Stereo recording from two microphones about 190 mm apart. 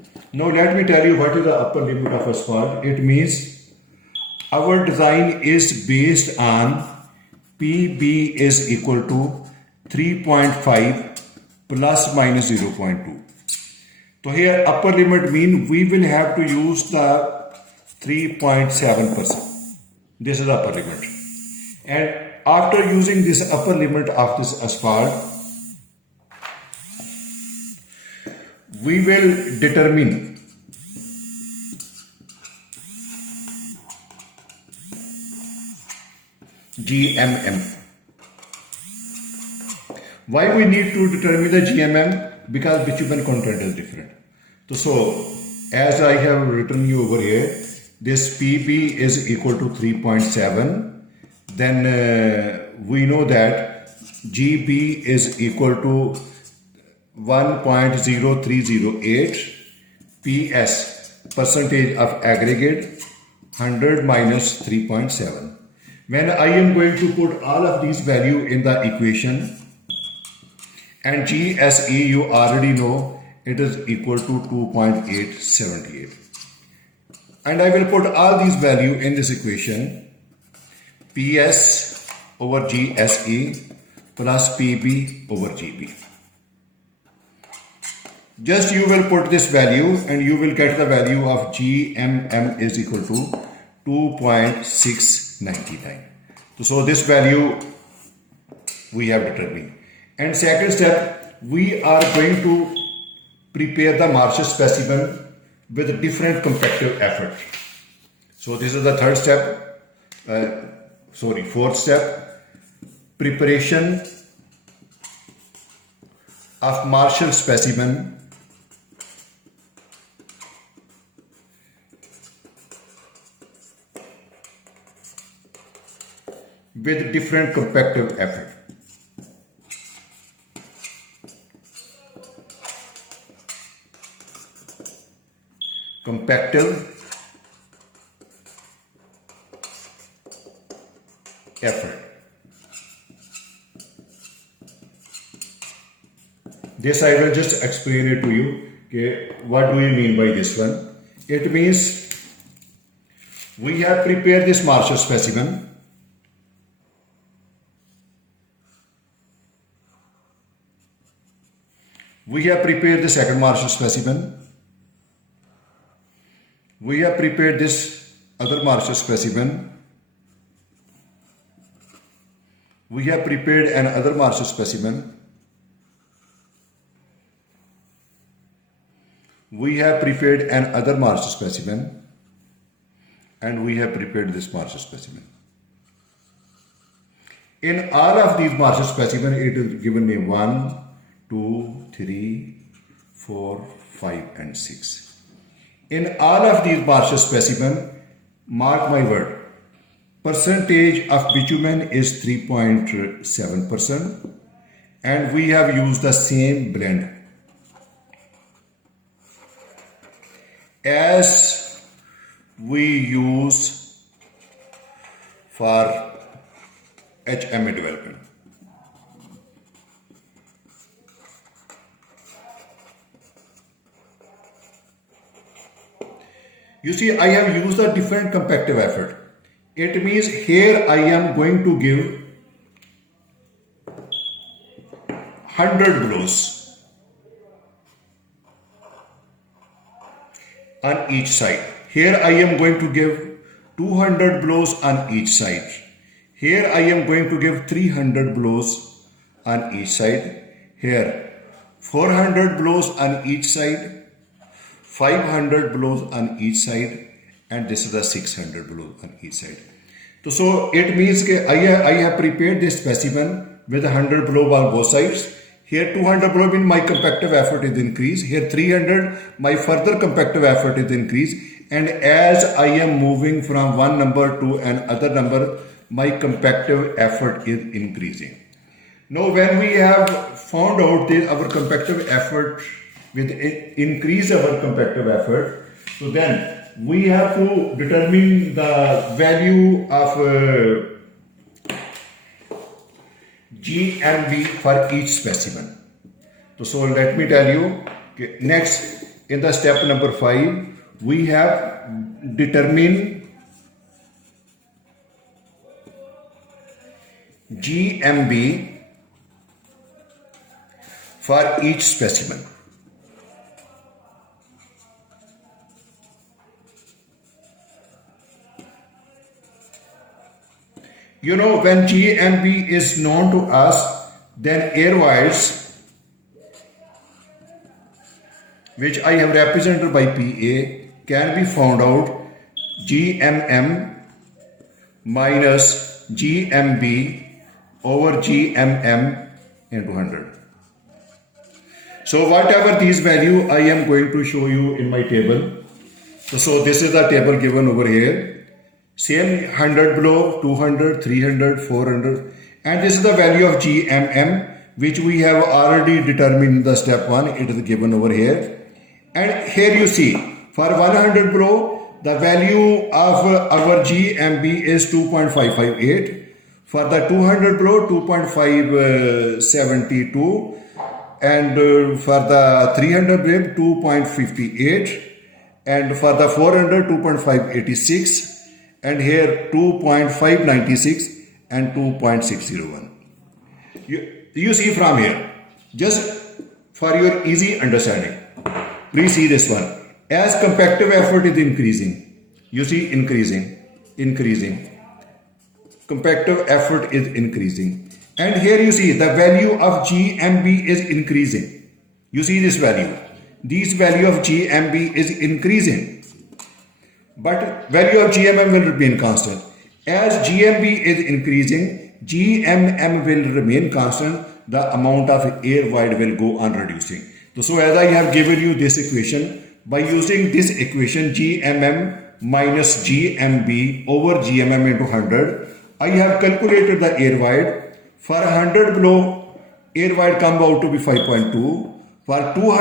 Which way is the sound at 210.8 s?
60° left (ahead or behind).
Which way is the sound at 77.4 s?
60° left (ahead or behind).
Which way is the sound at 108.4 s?
65° left (ahead or behind).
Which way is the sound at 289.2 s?
65° left (ahead or behind).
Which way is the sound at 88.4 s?
65° left (ahead or behind).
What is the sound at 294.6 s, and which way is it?
A man's voice, 70° left (ahead or behind).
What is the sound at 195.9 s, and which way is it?
A man's voice, 65° left (ahead or behind).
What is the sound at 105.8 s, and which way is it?
Speech, 60° left (ahead or behind).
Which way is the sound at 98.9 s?
60° left (ahead or behind).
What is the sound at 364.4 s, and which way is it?
Mantra, 65° left (ahead or behind).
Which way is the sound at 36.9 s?
60° left (ahead or behind).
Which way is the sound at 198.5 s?
70° left (ahead or behind).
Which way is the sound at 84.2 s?
60° left (ahead or behind).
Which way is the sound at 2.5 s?
55° left (ahead or behind).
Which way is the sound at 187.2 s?
70° left (ahead or behind).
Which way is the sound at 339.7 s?
65° left (ahead or behind).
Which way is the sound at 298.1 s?
65° left (ahead or behind).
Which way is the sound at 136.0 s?
70° left (ahead or behind).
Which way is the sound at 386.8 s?
60° left (ahead or behind).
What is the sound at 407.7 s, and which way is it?
A man's voice, 60° left (ahead or behind).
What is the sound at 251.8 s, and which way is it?
A man's voice, 65° left (ahead or behind).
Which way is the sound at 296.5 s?
70° left (ahead or behind).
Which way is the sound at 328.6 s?
70° left (ahead or behind).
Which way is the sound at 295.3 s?
60° left (ahead or behind).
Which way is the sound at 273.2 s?
65° left (ahead or behind).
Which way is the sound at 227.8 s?
65° left (ahead or behind).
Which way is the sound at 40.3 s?
60° left (ahead or behind).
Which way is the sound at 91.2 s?
60° left (ahead or behind).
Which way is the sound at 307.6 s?
75° left (ahead or behind).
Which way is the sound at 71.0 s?
60° left (ahead or behind).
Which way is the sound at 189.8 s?
75° left (ahead or behind).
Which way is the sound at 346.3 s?
60° left (ahead or behind).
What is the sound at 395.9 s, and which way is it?
A man's voice, 60° left (ahead or behind).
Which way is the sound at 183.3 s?
70° left (ahead or behind).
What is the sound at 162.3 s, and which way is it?
A man's voice, 80° left.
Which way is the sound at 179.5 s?
65° left (ahead or behind).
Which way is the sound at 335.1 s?
65° left (ahead or behind).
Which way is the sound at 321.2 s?
75° left (ahead or behind).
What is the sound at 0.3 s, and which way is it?
Speech, 60° left (ahead or behind).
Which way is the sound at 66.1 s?
60° left (ahead or behind).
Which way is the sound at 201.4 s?
65° left (ahead or behind).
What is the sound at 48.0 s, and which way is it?
Speech, 70° left (ahead or behind).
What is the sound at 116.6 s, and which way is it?
Speech, 80° left.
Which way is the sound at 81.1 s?
65° left (ahead or behind).